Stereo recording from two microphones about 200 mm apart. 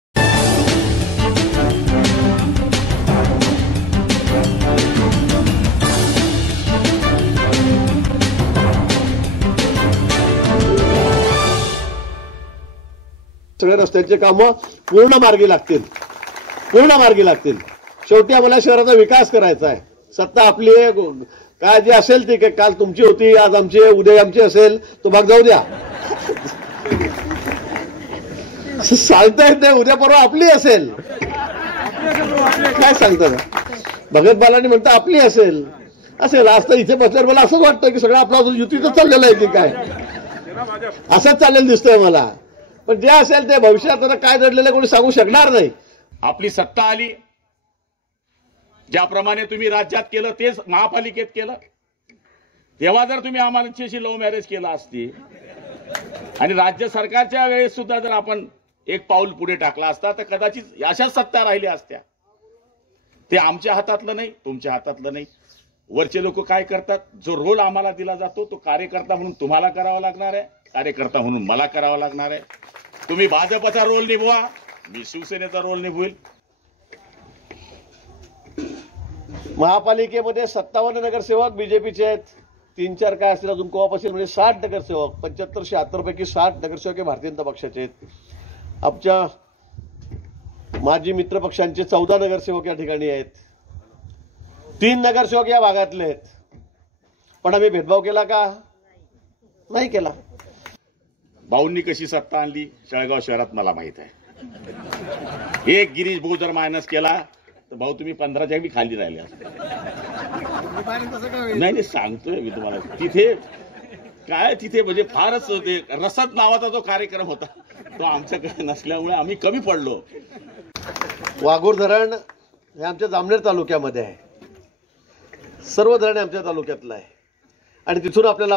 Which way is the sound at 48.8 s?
50° right (ahead or behind).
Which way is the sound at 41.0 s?
45° right (ahead or behind).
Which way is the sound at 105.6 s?
45° right (ahead or behind).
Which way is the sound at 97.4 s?
35° right (ahead or behind).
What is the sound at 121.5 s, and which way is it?
A man's voice, 30° right (ahead or behind).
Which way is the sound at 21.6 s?
45° right (ahead or behind).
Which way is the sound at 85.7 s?
35° right (ahead or behind).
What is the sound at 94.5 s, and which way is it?
A man's voice, 35° right (ahead or behind).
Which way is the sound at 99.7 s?
35° right (ahead or behind).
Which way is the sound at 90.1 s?
40° right (ahead or behind).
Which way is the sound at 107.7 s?
50° right (ahead or behind).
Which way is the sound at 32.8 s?
45° right (ahead or behind).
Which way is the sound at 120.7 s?
15° left (ahead or behind).